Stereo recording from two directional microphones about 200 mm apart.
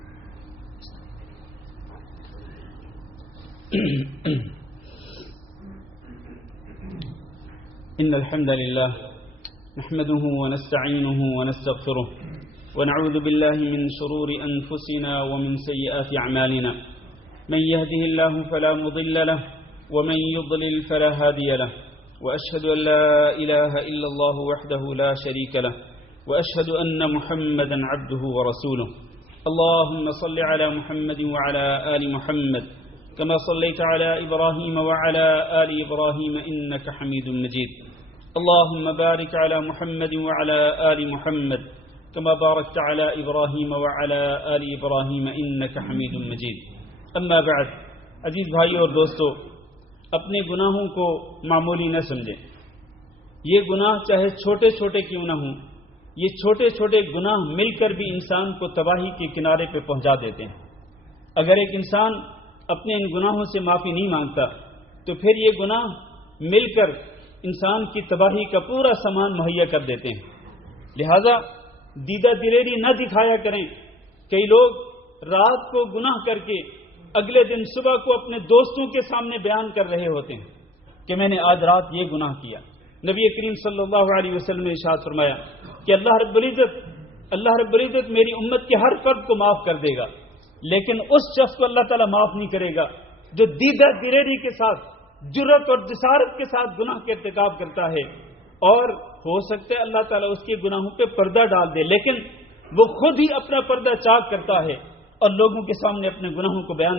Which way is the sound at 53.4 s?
30° left (ahead or behind).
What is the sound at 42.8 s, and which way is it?
A man's voice, 30° left (ahead or behind).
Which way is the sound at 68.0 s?
30° left (ahead or behind).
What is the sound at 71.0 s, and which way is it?
A man's voice, 30° left (ahead or behind).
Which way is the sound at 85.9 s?
30° left (ahead or behind).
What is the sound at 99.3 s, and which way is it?
A man's voice, 30° left (ahead or behind).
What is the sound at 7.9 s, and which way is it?
A man's voice, 25° left (ahead or behind).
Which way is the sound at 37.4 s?
30° left (ahead or behind).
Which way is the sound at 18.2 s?
25° left (ahead or behind).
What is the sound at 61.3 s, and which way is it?
A man's voice, 25° left (ahead or behind).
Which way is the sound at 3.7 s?
30° left (ahead or behind).